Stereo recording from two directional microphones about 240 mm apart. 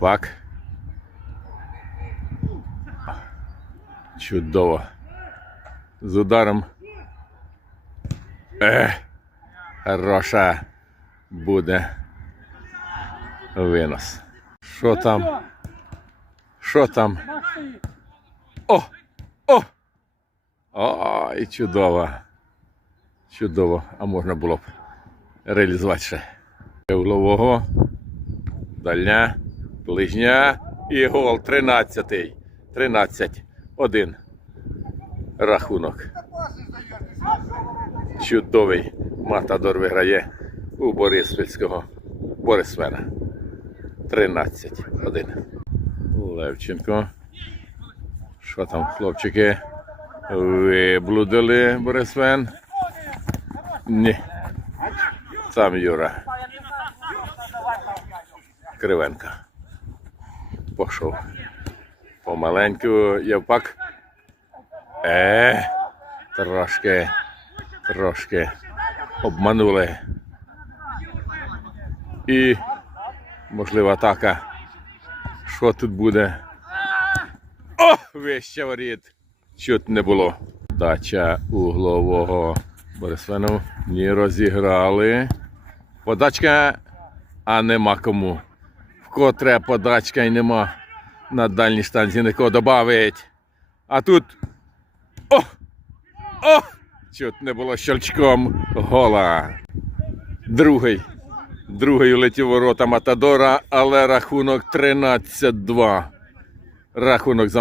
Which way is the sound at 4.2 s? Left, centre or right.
Centre.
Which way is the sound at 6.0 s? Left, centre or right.
Centre.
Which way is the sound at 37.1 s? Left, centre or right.
Left.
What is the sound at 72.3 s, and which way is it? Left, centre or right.
Speech, centre.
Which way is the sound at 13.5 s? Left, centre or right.
Centre.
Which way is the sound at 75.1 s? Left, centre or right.
Centre.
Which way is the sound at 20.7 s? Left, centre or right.
Centre.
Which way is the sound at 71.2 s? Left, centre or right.
Left.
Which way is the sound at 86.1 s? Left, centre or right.
Centre.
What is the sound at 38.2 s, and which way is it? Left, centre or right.
Speech, centre.